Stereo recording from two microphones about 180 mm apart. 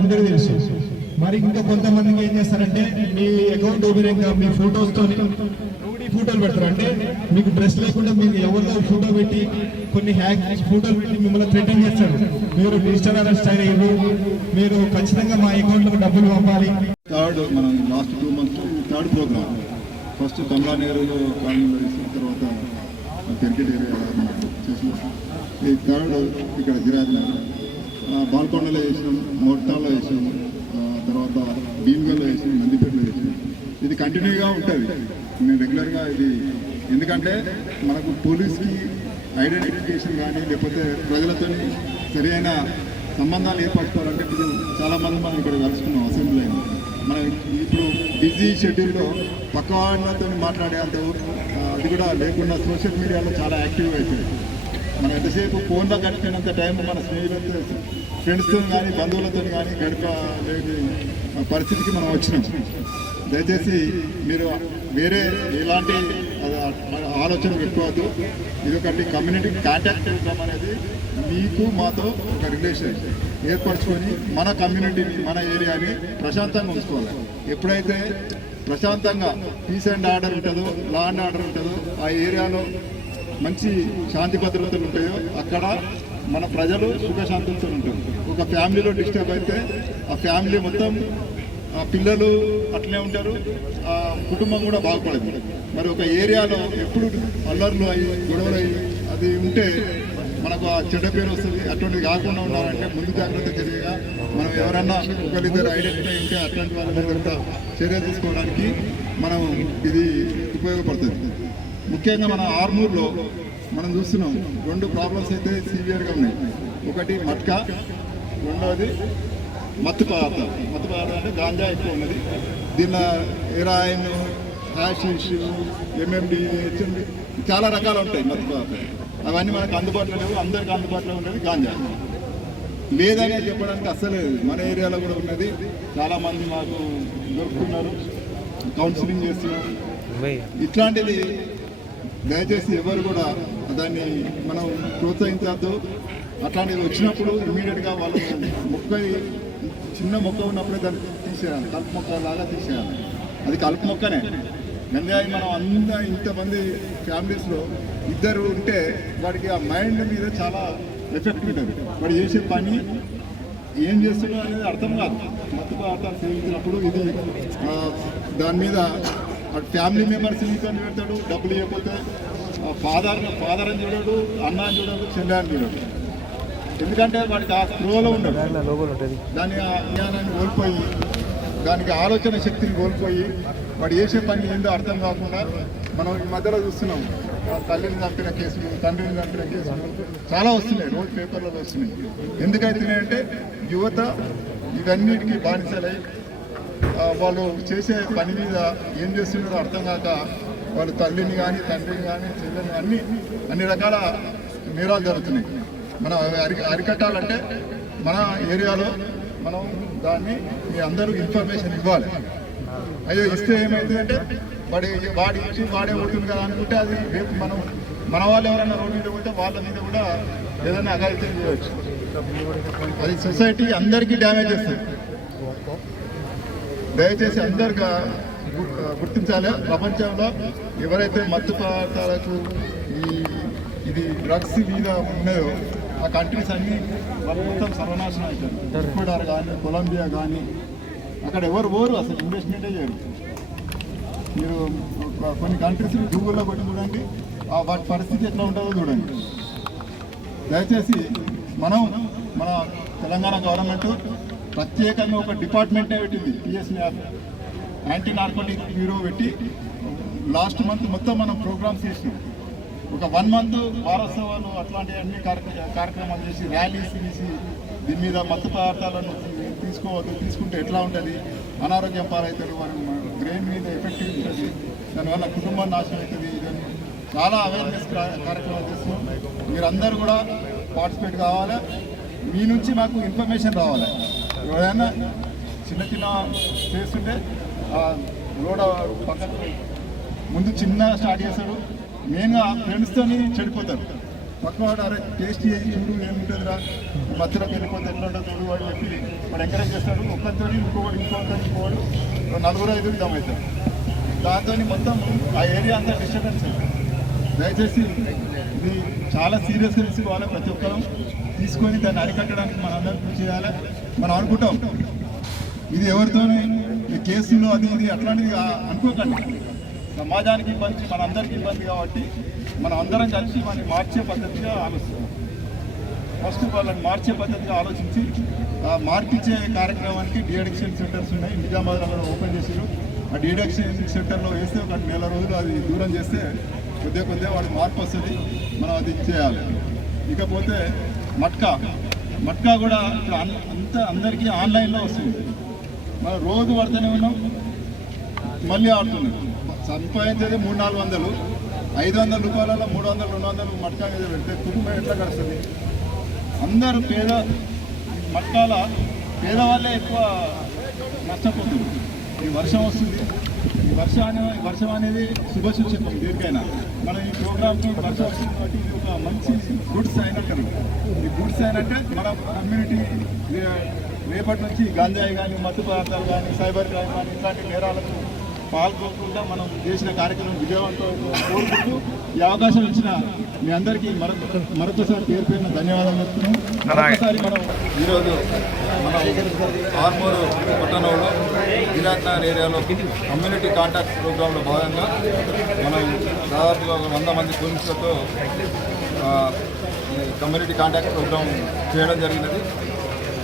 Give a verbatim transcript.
అందరికీ తెలుసు. మరి ఇంకా కొంతమందికి ఏం చేస్తారంటే మీ అకౌంట్ ఓపెన్ ఇంకా మీ ఫోటోస్తో రౌడీ ఫోటోలు పెడతారు. అంటే మీకు డ్రెస్ లేకుండా మీకు ఎవరితో ఫోటో పెట్టి కొన్ని హ్యాక్ ఫోటోలు పెట్టి మిమ్మల్ని థ్రెటన్ చేస్తారు. మీరు డిజిటల్ అరెస్ట్ అయ్యారు, మీరు ఖచ్చితంగా మా అకౌంట్లకు డబ్బులు పంపాలి. థర్డ్ మనం last two months third programme first కమలా నెహ్రూలో కాలనీలో వేసిన తర్వాత క్రికెట్ ఏరియా చేసినాం. ఈ థర్డ్ ఇక్కడ గిరాజ్ నగర్ బాల్కొండలో వేసినాం, మోర్తాలో వేసినాం, తర్వాత భీమ్గల్లో వేసినాం, నందిపేటలో వేసినాం. ఇది కంటిన్యూగా ఉంటుంది మేము రెగ్యులర్గా ఇది. ఎందుకంటే మనకు పోలీస్కి ఐడెంటిఫికేషన్ కానీ లేకపోతే ప్రజలతో సరైన సంబంధాలు ఏర్పరచుకోవాలంటే ఇప్పుడు చాలామంది మనం ఇక్కడ కలుసుకున్నాం అసెంబ్లీ. మనం ఇప్పుడు బిజీ షెడ్యూల్లో పక్క వాళ్ళతో మాట్లాడే అంత అది కూడా లేకుండా సోషల్ మీడియాలో చాలా యాక్టివ్గా అవుతుంది. మనం ఎంతసేపు ఫోన్లో గడిపినంత టైం మన స్నేహితులతో ఫ్రెండ్స్తో కానీ బంధువులతో కానీ గడపలేని పరిస్థితికి మనం వచ్చినాం. దయచేసి మీరు వేరే ఎలాంటి ఆలోచన పెట్టుకోవద్దు. ఇదొకటి కమ్యూనిటీ కాంటాక్ట్ ప్రోగ్రామ్ అనేది మీకు మాతో ఒక రిలేషన్ ఏర్పరచుకొని మన కమ్యూనిటీని మన ఏరియాని ప్రశాంతంగా ఉంచుకోవాలి. ఎప్పుడైతే ప్రశాంతంగా పీస్ అండ్ ఆర్డర్ ఉంటుందో, లా అండ్ ఆర్డర్ ఉంటుందో, ఆ ఏరియాలో మంచి శాంతి భద్రతలు ఉంటాయో అక్కడ మన ప్రజలు సుఖశాంతులతో ఉంటారు. ఒక ఫ్యామిలీలో డిస్టర్బ్ అయితే ఆ ఫ్యామిలీ మొత్తం పిల్లలు అట్లే ఉంటారు, ఆ కుటుంబం కూడా బాగుపడదు. మరి ఒక ఏరియాలో ఎప్పుడు అల్లర్లు అయ్యి గొడవలు అయ్యి అది ఉంటే మనకు ఆ చెడ్డ పేరు వస్తుంది. అటువంటిది కాకుండా ఉండాలంటే ముందు జాగ్రత్త చర్యగా మనం ఎవరన్నా ఒకరిద్దరు ఐడెంటిఫై ఉంటే అట్లాంటి వాళ్ళ మీద చర్యలు తీసుకోవడానికి మనం ఇది ఉపయోగపడుతుంది. ముఖ్యంగా మన ఆర్మూర్లో మనం చూస్తున్నాం రెండు ప్రాబ్లమ్స్ అయితే సివియర్గా ఉన్నాయి. ఒకటి మట్కా, రెండవది మత్తు పదార్థం. మత్తు పదార్థం అంటే గాంజా ఎక్కువ ఉన్నది. దీనిలో హెరాయిన్, హ్యాషిష్, ఎంఎండి, హెచ్ఎండి చాలా రకాలు ఉంటాయి మత్తు పదార్థాలు. అవన్నీ మనకు అందుబాటులో లేవు. అందరికీ అందుబాటులో ఉండేది గాంజా. లేదని చెప్పడానికి అస్సలు లేదు. మన ఏరియాలో కూడా ఉన్నది. చాలామంది మాకు దొరుకుతున్నారు, కౌన్సిలింగ్ చేస్తున్నారు. ఇట్లాంటిది దయచేసి ఎవరు కూడా దాన్ని మనం ప్రోత్సహించద్దు. అట్లాంటిది వచ్చినప్పుడు ఇమీడియట్గా వాళ్ళు మొక్క చిన్న మొక్క ఉన్నప్పుడే దాన్ని తీసేయాలి. కలుపు మొక్క లాగా తీసేయాలి. అది కలుపు మొక్కనే. గంజాయి మనం అంత ఇంతమంది ఫ్యామిలీస్లో ఇద్దరు ఉంటే వాడికి ఆ మైండ్ మీద చాలా ఎఫెక్ట్ ఉంటుంది. వాడు చేసే పని ఏం చేస్తున్నాడు అనేది అర్థం కాదు. మత్తు పదార్థాలు సేవించినప్పుడు ఇది దాని మీద ఫ్యామిలీ మెంబర్స్ని ఇబ్బంది పెడతాడు. డబ్బులు ఇవ్వకపోతే ఫాదర్ ఫాదర్ అని చూడడు, అన్న అని చూడడు, చెల్లె అని చూడడు. ఎందుకంటే వాడికి ఆ స్ప్రోలో ఉండడు. దాని జ్ఞానాన్ని కోల్పోయి, దానికి ఆలోచన శక్తిని కోల్పోయి వాడు చేసే పని ఏందో అర్థం కాకుండా మనం ఈ మధ్యలో చూస్తున్నాం. తల్లిని చంపిన కేసులు, తండ్రిని చంపిన కేసులు చాలా వస్తున్నాయి, రోజు పేపర్లలో వస్తున్నాయి. ఎందుకైతున్నాయంటే యువత ఇవన్నిటికీ బానిసలై వాళ్ళు చేసే పని మీద ఏం చేస్తున్నారో అర్థం కాక వాళ్ళు తల్లిని కానీ తండ్రిని కానీ చెల్లెని అన్ని అన్ని రకాల నేరాలు జరుగుతున్నాయి. మనం అరి అరికట్టాలంటే మన ఏరియాలో మనం దాన్ని మీ అందరూ ఇన్ఫర్మేషన్ ఇవ్వాలి. అయ్యో ఇస్తే ఏమవుతుందంటే వాడి వాడి ఇచ్చి వాడే ఉంటుంది కదా అనుకుంటే అది రేపు మనం మన వాళ్ళు ఎవరైనా రోడ్డు మీద పోతే వాళ్ళ మీద కూడా ఏదైనా అఘాయిత్యం చేయవచ్చు. అది సొసైటీ అందరికీ డ్యామేజ్ చేస్తుంది. దయచేసి అందరిగా గుర్తించాలి. ప్రపంచంలో ఎవరైతే మత్తు పదార్థాలకు ఈ ఇది డ్రగ్స్ మీద ఉన్నాయో ఆ కంట్రీస్ అన్నీ వాళ్ళు మొత్తం సర్వనాశనం అవుతారు. ఎక్వడార్ కానీ కొలంబియా కానీ అక్కడ ఎవరు పోరు, అసలు ఇన్వెస్ట్మెంటే చేయరు. మీరు కొన్ని కంట్రీస్ గూగుల్లో కొట్టి చూడండి, వాటి పరిస్థితి ఎట్లా ఉంటుందో చూడండి. దయచేసి మనం మన తెలంగాణ గవర్నమెంట్ ప్రత్యేకంగా ఒక డిపార్ట్మెంటే పెట్టింది, పిఎస్ఎన్ఆర్ యాంటీ నార్కోటిక్ బ్యూరో పెట్టి లాస్ట్ మంత్ మొత్తం మనం ప్రోగ్రామ్స్ చేసినాం. ఒక వన్ మంత్ వారోత్సవాలు అట్లాంటి అన్ని కార్యక్రమాలు చేసి ర్యాలీస్ తీసి దీని మీద మత్తు పదార్థాలను తీసుకోవద్దు, తీసుకుంటే ఎట్లా ఉంటుంది, అనారోగ్యం పాలవుతారు, వారి బ్రెయిన్ మీద ఎఫెక్ట్ ఉంటుంది, దానివల్ల కుటుంబం నాశనం అవుతుంది. ఇదని చాలా అవేర్నెస్ కార్యక్రమాలు చేస్తున్నాం. మీరందరూ కూడా పార్టిసిపేట్ కావాలి. మీ నుంచి మాకు ఇన్ఫర్మేషన్ రావాలి. ఎవరైనా చిన్న చిన్న చేస్తుంటే రోడ్ పక్కన ముందు చిన్న స్టార్ట్ చేస్తాడు, మెయిన్గా ఫ్రెండ్స్తో చెడిపోతారు. పక్కవాడు అరే టేస్ట్ చేసి చూడు ఏముంటుందిరా, మధ్యలోకి వెళ్ళిపోతే ఎట్లా ఉంటుంది చూడు వాడు చెప్పి వాడు ఎంకరేజ్ చేస్తాడు. ఒక్కరితో ఇంకోవాడు ఇంకోటి ఇంకోవాడు నలుగురు ఐదు దమ్ అవుతారు. దాంతో మొత్తం ఆ ఏరియా అంతా డిస్టర్బెన్స్ అవుతుంది. దయచేసి ఇది చాలా సీరియస్గా తీసుకోవాలి. ప్రతి ఒక్కరూ తీసుకొని దాన్ని అరికట్టడానికి మనం అందరం కృషి చేయాలి. మనం అనుకుంటాం ఇది ఎవరితోని ఈ కేసులు అది ఇది అట్లాంటిది అనుకోకండి. సమాజానికి ఇబ్బంది, మనందరికీ ఇబ్బంది కాబట్టి మనం అందరం కలిసి మనని మార్చే పద్ధతిగా ఆలోచిస్తాం. ఫస్ట్ వాళ్ళని మార్చే పద్ధతిగా ఆలోచించి మార్పించే కార్యక్రమానికి డిఅడిక్షన్ సెంటర్స్ ఉన్నాయి. నిజామాబాద్లో ఓపెన్ చేసారు. ఆ డిఅడిక్షన్ సెంటర్లో వేస్తే ఒక నెల రోజులు అది దూరం చేస్తే కొద్దిగా కొద్దిగా వాడు మార్పు వస్తుంది. మనం అది చేయాలి. ఇకపోతే మట్కా మట్కా కూడా ఇప్పుడు అంత అందరికీ ఆన్లైన్లో వస్తుంది. మనం రోజు పడుతూనే ఉన్నాం, మళ్ళీ ఆడుతున్నాం. సంపాదించేది మూడు నాలుగు వందలు ఐదు వందల రూపాయలలో మూడు వందలు రెండు వందలు మట్కా మీద పెడితే కుటుంబం ఎట్లా గడుస్తుంది? అందరూ పేద మట్కాల పేదవాళ్ళే ఎక్కువ నష్టపోతుంది. ఈ వర్షం వస్తుంది. ఈ వర్షాన్ని వర్షం అనేది శుభసూచకం. దేనికైనా మనం ఈ ప్రోగ్రామ్కి వర్షం వస్తుంది కాబట్టి ఇది ఒక మంచి గుడ్స్ అయినట్టు. ఈ గుడ్స్ అయినట్టే మన కమ్యూనిటీ రేపటి నుంచి గంజాయి కానీ మత్తు పదార్థాలు కానీ సైబర్ క్రైమ్ కానీ ఇట్లాంటి నేరాలకు పాల్గొకుండా మనం చేసిన కార్యక్రమం విజయవంతం కోరుకుంటూ ఈ అవకాశం ఇచ్చిన మీ అందరికీ మరొక మరొకసారి పేరు పేరున ధన్యవాదాలు చెప్తున్నాం. మరొకసారి మనం ఈరోజు మన ఆర్మూరు పట్టణంలో గిరాట్నగర్ ఏరియాలో కమ్యూనిటీ కాంటాక్ట్ ప్రోగ్రాంలో భాగంగా మనం దాదాపుగా వంద మంది పోలీసులతో కమ్యూనిటీ కాంటాక్ట్ ప్రోగ్రాం చేయడం జరిగినది.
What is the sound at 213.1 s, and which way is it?
A man's voice, 60° right (ahead or behind).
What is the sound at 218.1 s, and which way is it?
A man's voice, 65° right (ahead or behind).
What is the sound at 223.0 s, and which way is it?
A man's voice, 60° right (ahead or behind).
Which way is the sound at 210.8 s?
65° right (ahead or behind).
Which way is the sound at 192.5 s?
60° right (ahead or behind).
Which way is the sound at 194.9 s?
60° right (ahead or behind).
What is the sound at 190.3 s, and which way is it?
A man's voice, 60° right (ahead or behind).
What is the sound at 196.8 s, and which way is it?
A man's voice, 60° right (ahead or behind).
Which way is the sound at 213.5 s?
60° right (ahead or behind).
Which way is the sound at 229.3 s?
60° right (ahead or behind).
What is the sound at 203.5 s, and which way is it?
A man's voice, 65° right (ahead or behind).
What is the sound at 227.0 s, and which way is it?
A man's voice, 65° right (ahead or behind).